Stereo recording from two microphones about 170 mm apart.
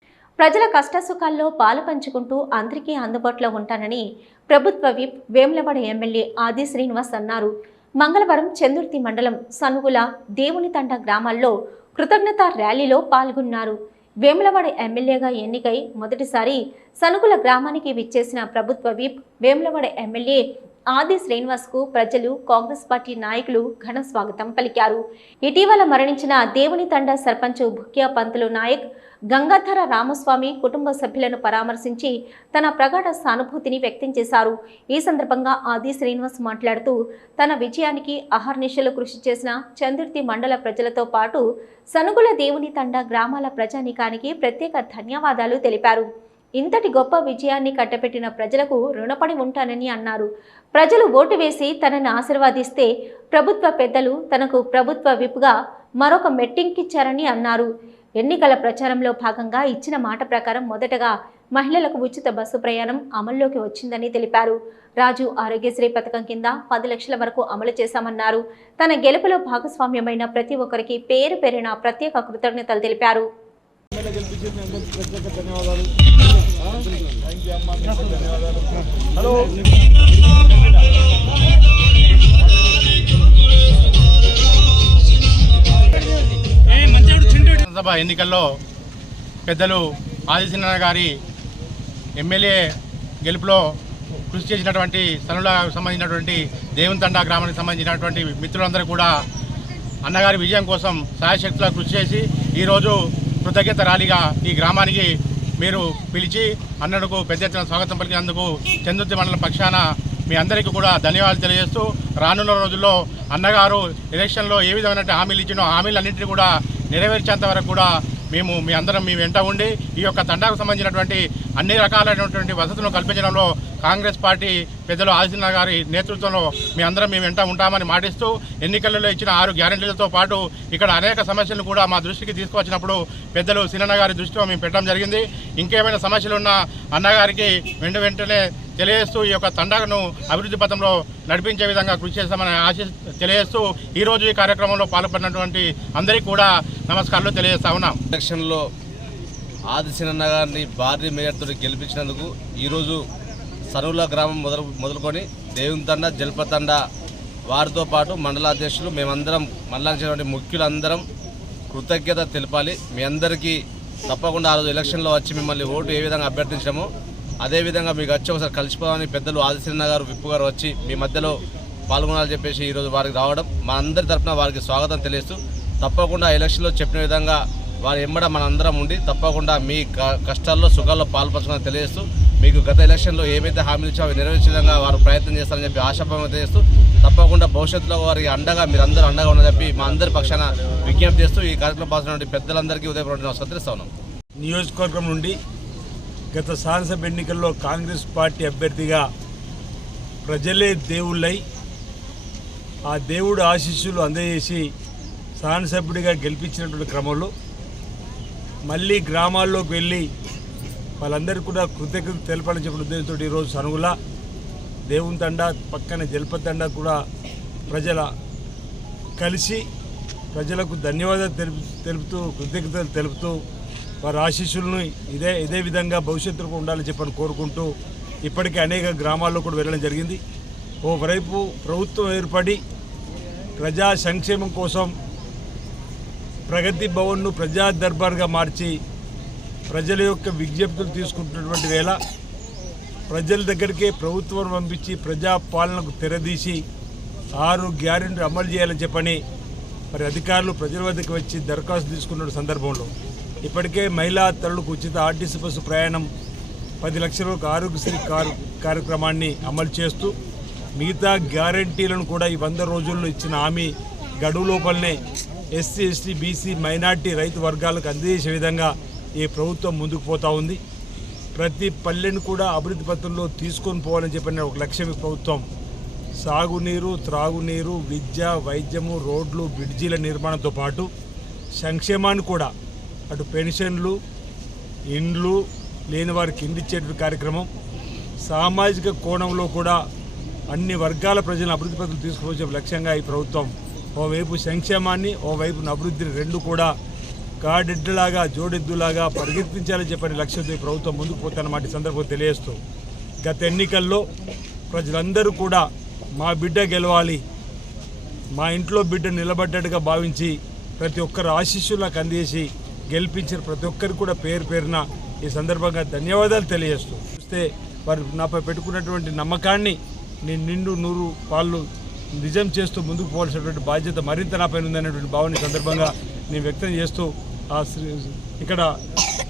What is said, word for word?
ప్రజల కష్టసుఖాల్లో పాలు పంచుకుంటూ అందరికీ అందుబాటులో ఉంటానని ప్రభుత్వ విప్ వేములవాడ ఎమ్మెల్యే ఆది శ్రీనివాస్ అన్నారు. మంగళవారం చందుర్తి మండలం సనుగుల దేవునితండ గ్రామాల్లో కృతజ్ఞత ర్యాలీలో పాల్గొన్నారు. వేములవాడ ఎమ్మెల్యేగా ఎన్నికై మొదటిసారి సనుగుల గ్రామానికి విచ్చేసిన ప్రభుత్వ విప్ వేములవాడ ఎమ్మెల్యే ఆది శ్రీనివాస్ కు ప్రజలు కాంగ్రెస్ పార్టీ నాయకులు ఘన స్వాగతం పలికారు. ఇటీవల మరణించిన దేవునితండ సర్పంచ్ భుక్యా పంతులు నాయక్ గంగాధర రామస్వామి కుటుంబ సభ్యులను పరామర్శించి తన ప్రగాఢ సానుభూతిని వ్యక్తం చేశారు. ఈ సందర్భంగా ఆది శ్రీనివాస్ మాట్లాడుతూ తన విజయానికి అహర్నిశలు కృషి చేసిన చందుర్తి మండల ప్రజలతో పాటు సనుగుల దేవునితండ గ్రామాల ప్రజానీకానికి ప్రత్యేక ధన్యవాదాలు తెలిపారు. ఇంతటి గొప్ప విజయాన్ని కట్టబెట్టిన ప్రజలకు రుణపడి ఉంటానని అన్నారు. ప్రజలు ఓటు వేసి తనని ఆశీర్వాదిస్తే ప్రభుత్వ పెద్దలు తనకు ప్రభుత్వ విప్గా మరొక మెట్టింకిచ్చారని అన్నారు. ఎన్నికల ప్రచారంలో భాగంగా ఇచ్చిన మాట ప్రకారం మొదటగా మహిళలకు ఉచిత బస్సు ప్రయాణం అమల్లోకి వచ్చిందని తెలిపారు. రాజు ఆరోగ్యశ్రీ పథకం కింద పది లక్షల వరకు అమలు చేశామన్నారు. తన గెలుపులో భాగస్వామ్యమైన ప్రతి ఒక్కరికి పేరు పేరున ప్రత్యేక కృతజ్ఞతలు తెలిపారు. సభ ఎన్నికల్లో పెద్దలు ఆదిశీన గారి ఎమ్మెల్యే గెలుపులో కృషి చేసినటువంటి సనులకు సంబంధించినటువంటి దేవునితండ గ్రామానికి సంబంధించినటువంటి మిత్రులందరూ కూడా అన్నగారి విజయం కోసం సాయశక్తులా కృషి చేసి ఈరోజు కృతజ్ఞత ర్యాలీగా ఈ గ్రామానికి మీరు పిలిచి అన్నకు పెద్ద ఎత్తున స్వాగతం పలికినందుకు చందుర్తి మండలం పక్షాన మీ అందరికీ కూడా ధన్యవాదాలు తెలియజేస్తూ రానున్న రోజుల్లో అన్నగారు ఎలక్షన్లో ఏ విధమైన హామీలు ఇచ్చినో హామీలన్నింటినీ కూడా నెరవేర్చేంత వరకు కూడా మేము మీ అందరం మీ వెంట ఉండి ఈ యొక్క తండాకు సంబంధించినటువంటి అన్ని రకాలైనటువంటి వసతులను కల్పించడంలో కాంగ్రెస్ పార్టీ పెద్దలు ఆదిశీన గారి నేతృత్వంలో మీ అందరం మీ వెంట ఉంటామని మాటిస్తూ ఎన్నికలలో ఇచ్చిన ఆరు గ్యారెంటీలతో పాటు ఇక్కడ అనేక సమస్యలను కూడా మా దృష్టికి తీసుకువచ్చినప్పుడు పెద్దలు సీనన్న గారి దృష్టిలో మేము పెట్టడం జరిగింది. ఇంకేమైనా సమస్యలు ఉన్న అన్నగారికి వెంట వెంటనే తెలియజేస్తూ ఈ యొక్క తండాను అభివృద్ధి పథంలో నడిపించే విధంగా కృషి చేస్తామని ఆశ తెలియజేస్తూ ఈరోజు ఈ కార్యక్రమంలో పాల్గొన్నటువంటి అందరికీ కూడా నమస్కారాలు తెలియజేస్తా ఉన్నాం. ఎలక్షన్లో ఆదిశీన గారిని భారీ మేయర్తో గెలిపించినందుకు ఈరోజు సనుగుల గ్రామం మొదలు మొదలుకొని దేవునితండ జల్పతండ వారితో పాటు మండలాధ్యక్షులు మేమందరం మండలానికి ముఖ్యులందరం కృతజ్ఞత తెలపాలి. మీ అందరికీ తప్పకుండా ఆ రోజు ఎలక్షన్లో వచ్చి మిమ్మల్ని ఓటు ఏ విధంగా అభ్యర్థించామో అదేవిధంగా మీకు వచ్చి ఒకసారి కలిసిపోవాలని పెద్దలు ఆదిశీన గారు విప్పు గారు వచ్చి మీ మధ్యలో పాల్గొనాలని చెప్పేసి ఈరోజు వారికి రావడం మా అందరి తరఫున వారికి స్వాగతం తెలియజేస్తూ తప్పకుండా ఎలక్షన్లో చెప్పిన విధంగా వారి ఎమ్మడ మనందరం ఉండి తప్పకుండా మీ కష్టాల్లో సుఖాల్లో పాల్పంచుకొని తెలియజేస్తూ మీకు గత ఎలక్షన్లో ఏమైతే హామీలు ఇచ్చామో నెరవేర్చే విధంగా వారు ప్రయత్నం చేస్తారని చెప్పి ఆశాభావం తెలియజేస్తూ తప్పకుండా భవిష్యత్తులో వారికి అండగా మీరందరూ అండగా ఉందని చెప్పి మా అందరి పక్షాన విజ్ఞప్తి చేస్తూ ఈ కార్యక్రమం పాల్గొన్న పెద్దలందరికీ ఉదయపూర్వక నమస్కారం తెలుస్తా ఉన్నాం. నియోజకవర్గం నుండి గత శాసనసభ ఎన్నికల్లో కాంగ్రెస్ పార్టీ అభ్యర్థిగా ప్రజలే దేవుళ్ళై ఆ దేవుడు ఆశీస్సులు అందజేసి శాసనసభ్యుడిగా గెలిపించినటువంటి క్రమంలో మళ్ళీ గ్రామాల్లోకి వెళ్ళి వాళ్ళందరికీ కూడా కృతజ్ఞత తెలపాలని చెప్పిన ఉద్దేశంతో ఈరోజు సనుగుల దేవుని తండ పక్కన జలపతి తండ కూడా ప్రజల కలిసి ప్రజలకు ధన్యవాదాలు తెలుపు తెలుపుతూ కృతజ్ఞతలు తెలుపుతూ వారి ఆశీస్సులను ఇదే ఇదే విధంగా భవిష్యత్తులో ఉండాలని చెప్పని కోరుకుంటూ ఇప్పటికే అనేక గ్రామాల్లో కూడా వెళ్ళడం జరిగింది. ఓవైపు ప్రభుత్వం ఏర్పడి ప్రజా సంక్షేమం కోసం ప్రగతి భవన్ను ప్రజా దర్బార్గా మార్చి ప్రజల యొక్క విజ్ఞప్తులు తీసుకుంటున్నటువంటి వేళ ప్రజల దగ్గరికే ప్రభుత్వం పంపించి ప్రజా పాలనకు తెరదీసి ఆరు గ్యారెంటీ అమలు చేయాలని చెప్పని మరి అధికారులు ప్రజల వద్దకు వచ్చి దరఖాస్తు తీసుకున్న సందర్భంలో ఇప్పటికే మహిళా తల్లులకు ఉచిత ఆర్టీసీ బస్సు ప్రయాణం పది లక్షల వరకు ఆరోగ్యశ్రీ కారు కార్యక్రమాన్ని అమలు చేస్తూ మిగతా గ్యారంటీలను కూడా ఈ వంద రోజుల్లో ఇచ్చిన హామీ గడువు లోపలనే ఎస్సీ ఎస్టీ బీసీ మైనార్టీ రైతు వర్గాలకు అందజేసే విధంగా ఈ ప్రభుత్వం ముందుకు పోతూ ఉంది. ప్రతి పల్లెను కూడా అభివృద్ధి పథంలో తీసుకొని పోవాలని చెప్పిన ఒక లక్ష్యం ప్రభుత్వం సాగునీరు త్రాగునీరు విద్య వైద్యము రోడ్లు బ్రిడ్జీల నిర్మాణంతో పాటు సంక్షేమాన్ని కూడా అటు పెన్షన్లు ఇండ్లు లేని వారికి ఇండిచ్చేటువంటి కార్యక్రమం సామాజిక కోణంలో కూడా అన్ని వర్గాల ప్రజలను అభివృద్ధి పథకం తీసుకువచ్చే లక్ష్యంగా ఈ ప్రభుత్వం ఓవైపు సంక్షేమాన్ని ఓవైపు అభివృద్ధిని రెండు కూడా కాడెడ్డులాగా జోడెద్దులాగా పరిగెత్తించాలని చెప్పని లక్ష్యంతో ఈ ప్రభుత్వం ముందుకు పోతానన్నమాట ఈ సందర్భంగా తెలియజేస్తూ గత ఎన్నికల్లో ప్రజలందరూ కూడా మా బిడ్డ గెలవాలి మా ఇంట్లో బిడ్డ నిలబడ్డట్టుగా భావించి ప్రతి ఒక్కరు ఆశీస్సులకు అందజేసి గెలిపించిన ప్రతి ఒక్కరికి కూడా పేరు పేరున ఈ సందర్భంగా ధన్యవాదాలు తెలియజేస్తూ చూస్తే వారు నాపై పెట్టుకున్నటువంటి నమ్మకాన్ని నేను నిండు నూరు పాళ్ళు నిజం చేస్తూ ముందుకు పోవాల్సినటువంటి బాధ్యత మరింత నాపైన ఉందనేటువంటి భావన సందర్భంగా నేను వ్యక్తం చేస్తూ ఆ ఇక్కడ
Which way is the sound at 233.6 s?
5° left (ahead or behind).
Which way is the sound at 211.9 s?
5° left (ahead or behind).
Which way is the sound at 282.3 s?
10° left (ahead or behind).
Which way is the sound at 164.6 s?
10° left (ahead or behind).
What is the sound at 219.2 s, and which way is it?
A man's voice, 5° left (ahead or behind).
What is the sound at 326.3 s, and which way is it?
A man's voice, 5° left (ahead or behind).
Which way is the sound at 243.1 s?
5° left (ahead or behind).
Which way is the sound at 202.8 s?
5° left (ahead or behind).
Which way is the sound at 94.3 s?
5° left (ahead or behind).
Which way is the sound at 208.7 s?
5° left (ahead or behind).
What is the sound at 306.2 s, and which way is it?
Speech, 5° left (ahead or behind).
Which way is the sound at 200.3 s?
5° left (ahead or behind).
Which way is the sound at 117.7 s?
10° left (ahead or behind).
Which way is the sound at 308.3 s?
5° left (ahead or behind).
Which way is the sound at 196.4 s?
5° left (ahead or behind).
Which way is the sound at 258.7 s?
5° left (ahead or behind).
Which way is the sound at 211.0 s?
5° left (ahead or behind).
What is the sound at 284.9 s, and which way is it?
Speech, 5° left (ahead or behind).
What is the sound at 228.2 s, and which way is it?
A man's voice, 5° left (ahead or behind).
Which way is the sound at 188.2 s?
10° left (ahead or behind).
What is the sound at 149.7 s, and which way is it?
Speech, 10° left (ahead or behind).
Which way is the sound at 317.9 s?
10° left (ahead or behind).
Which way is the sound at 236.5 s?
5° left (ahead or behind).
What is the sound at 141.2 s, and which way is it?
Speech, 5° left (ahead or behind).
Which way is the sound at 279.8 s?
5° left (ahead or behind).